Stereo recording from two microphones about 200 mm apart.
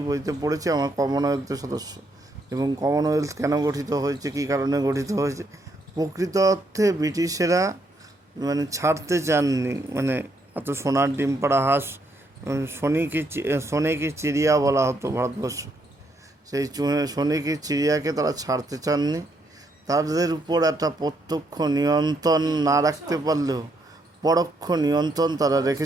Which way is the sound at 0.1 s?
15° right (ahead or behind).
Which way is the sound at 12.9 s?
10° right (ahead or behind).